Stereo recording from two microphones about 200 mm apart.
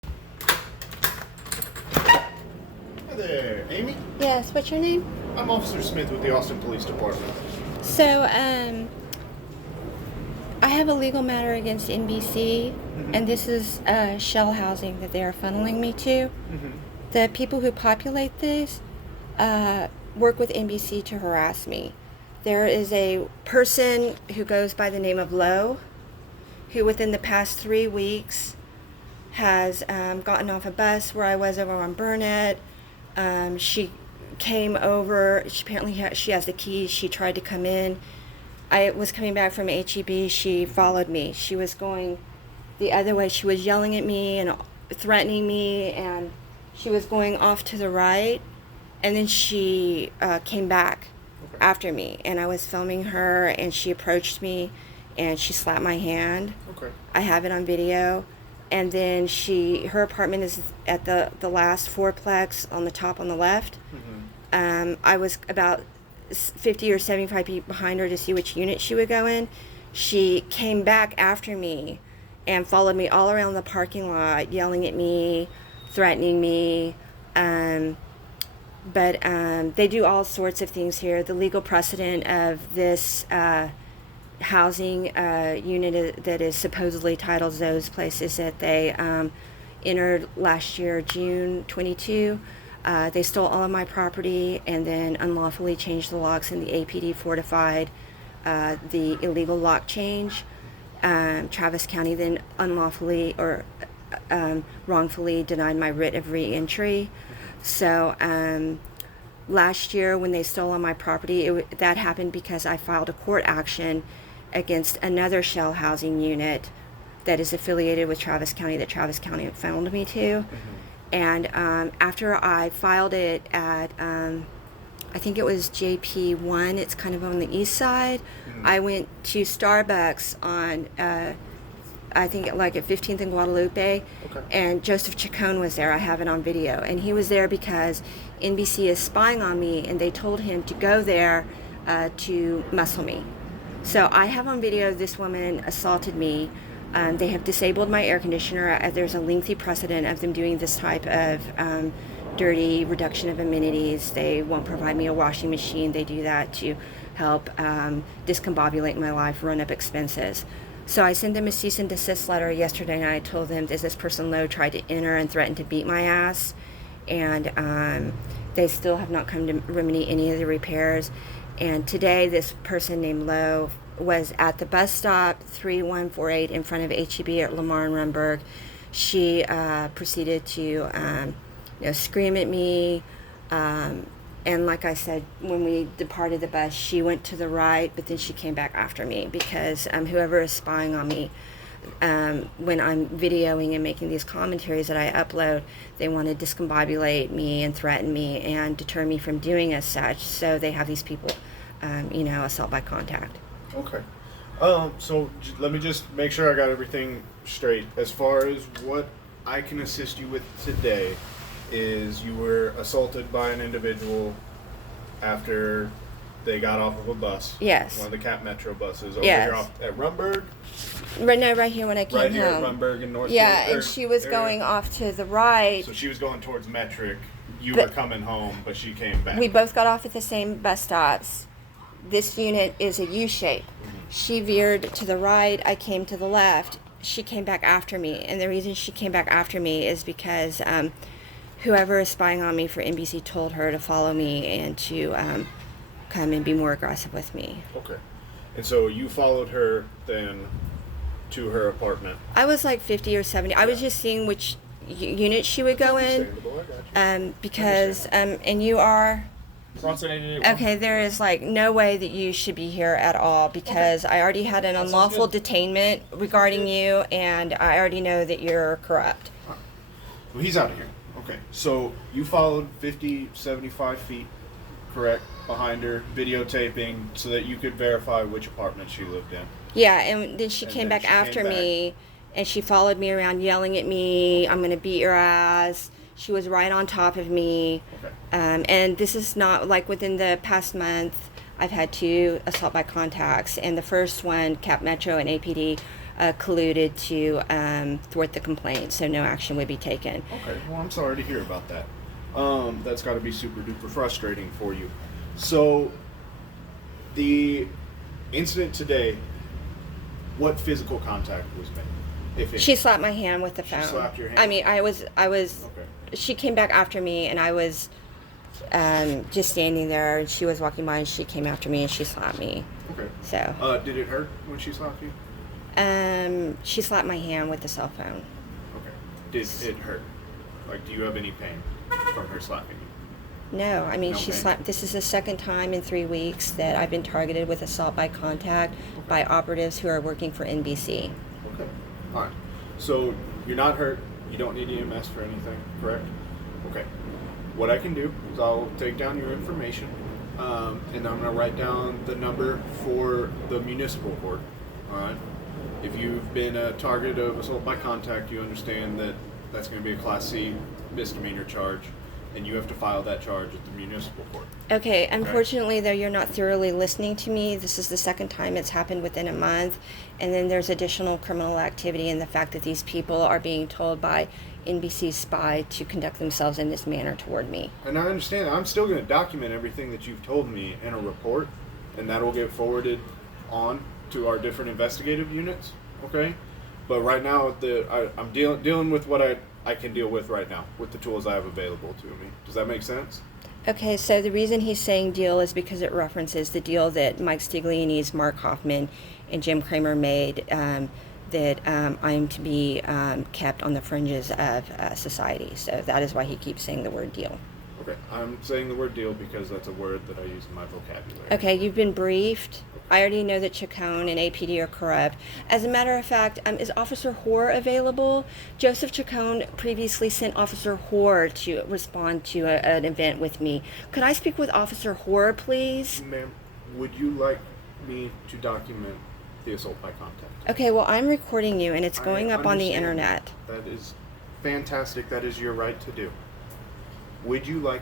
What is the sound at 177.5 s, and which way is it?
Speech, 80° left.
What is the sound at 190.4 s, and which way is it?
Speech, 75° left (ahead or behind).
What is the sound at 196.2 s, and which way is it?
Speech, 45° left (ahead or behind).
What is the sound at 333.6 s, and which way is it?
Speech, 50° left (ahead or behind).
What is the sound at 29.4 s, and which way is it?
A woman's voice, 35° left (ahead or behind).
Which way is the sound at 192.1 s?
65° left (ahead or behind).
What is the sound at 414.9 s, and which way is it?
Speech, 35° left (ahead or behind).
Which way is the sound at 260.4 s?
60° left (ahead or behind).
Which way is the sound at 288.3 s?
50° left (ahead or behind).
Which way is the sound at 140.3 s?
90° left.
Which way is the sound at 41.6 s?
35° left (ahead or behind).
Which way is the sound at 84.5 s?
65° left (ahead or behind).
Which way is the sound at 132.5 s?
65° left (ahead or behind).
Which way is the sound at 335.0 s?
50° left (ahead or behind).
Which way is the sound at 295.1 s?
30° left (ahead or behind).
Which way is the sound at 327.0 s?
50° left (ahead or behind).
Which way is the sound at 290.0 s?
65° left (ahead or behind).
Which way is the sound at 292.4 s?
55° left (ahead or behind).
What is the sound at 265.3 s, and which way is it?
Speech, 30° left (ahead or behind).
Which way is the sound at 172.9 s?
60° left (ahead or behind).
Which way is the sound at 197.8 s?
60° left (ahead or behind).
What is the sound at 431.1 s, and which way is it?
Speech, 50° left (ahead or behind).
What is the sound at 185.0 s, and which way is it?
Speech, 40° left (ahead or behind).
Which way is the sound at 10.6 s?
45° left (ahead or behind).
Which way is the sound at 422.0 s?
45° left (ahead or behind).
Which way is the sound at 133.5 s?
75° left (ahead or behind).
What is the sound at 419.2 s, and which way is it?
Speech, 40° left (ahead or behind).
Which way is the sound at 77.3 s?
45° left (ahead or behind).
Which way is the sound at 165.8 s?
60° left (ahead or behind).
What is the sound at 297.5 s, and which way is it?
Speech, 55° left (ahead or behind).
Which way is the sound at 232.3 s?
15° left (ahead or behind).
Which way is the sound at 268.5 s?
50° left (ahead or behind).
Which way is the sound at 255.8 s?
70° left (ahead or behind).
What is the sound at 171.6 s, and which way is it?
Speech, 70° left (ahead or behind).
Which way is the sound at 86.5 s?
40° left (ahead or behind).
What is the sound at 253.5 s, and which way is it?
Speech, 65° left (ahead or behind).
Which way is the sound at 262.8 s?
55° left (ahead or behind).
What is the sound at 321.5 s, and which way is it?
Speech, 30° left (ahead or behind).